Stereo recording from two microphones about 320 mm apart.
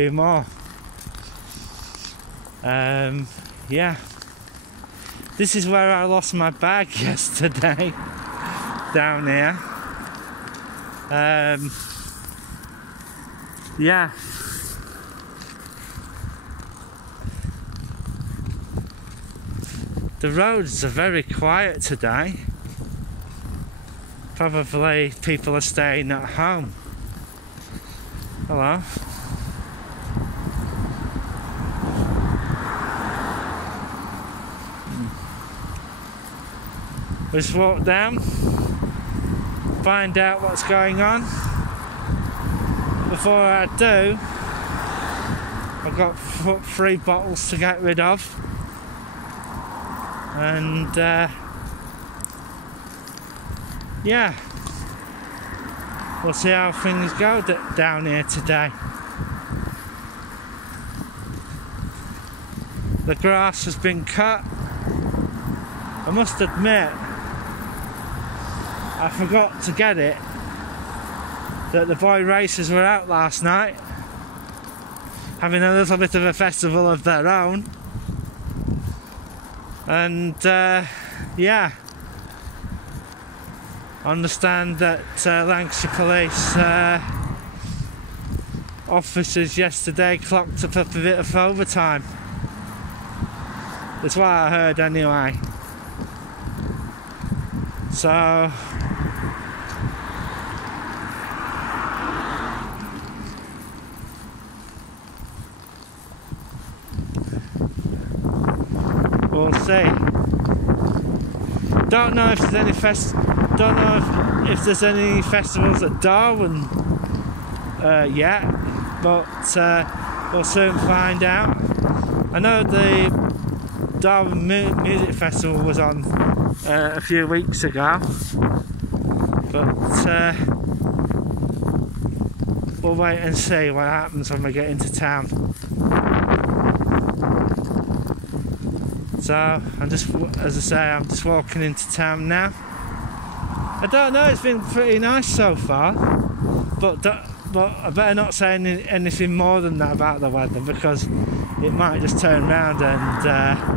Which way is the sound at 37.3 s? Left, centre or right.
Right.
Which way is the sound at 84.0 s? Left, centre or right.
Right.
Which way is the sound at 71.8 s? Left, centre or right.
Right.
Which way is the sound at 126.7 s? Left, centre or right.
Centre.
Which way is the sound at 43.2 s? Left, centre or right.
Right.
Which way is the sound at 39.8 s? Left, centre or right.
Right.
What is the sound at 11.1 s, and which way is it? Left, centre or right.
Speech, right.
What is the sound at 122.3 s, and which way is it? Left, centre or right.
Speech, right.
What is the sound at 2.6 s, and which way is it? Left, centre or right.
Speech, right.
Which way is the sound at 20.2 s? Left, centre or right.
Right.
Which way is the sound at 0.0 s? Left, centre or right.
Right.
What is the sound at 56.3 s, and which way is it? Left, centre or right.
Speech, right.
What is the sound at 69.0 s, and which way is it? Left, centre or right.
Speech, right.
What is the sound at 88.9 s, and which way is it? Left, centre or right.
Speech, right.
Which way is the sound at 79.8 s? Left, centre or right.
Right.